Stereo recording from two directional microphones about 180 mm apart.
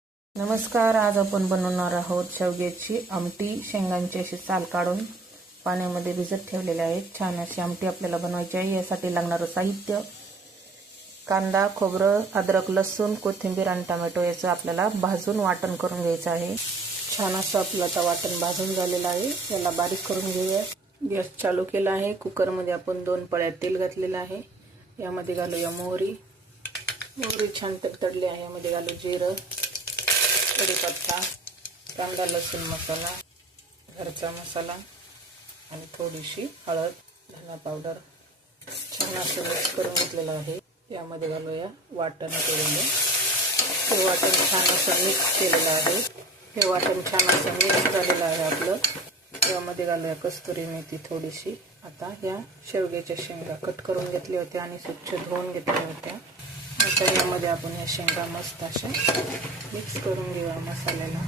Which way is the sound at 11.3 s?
15° right (ahead or behind).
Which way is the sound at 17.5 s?
15° right (ahead or behind).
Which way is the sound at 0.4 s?
Centre (ahead or behind).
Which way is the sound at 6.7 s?
5° right (ahead or behind).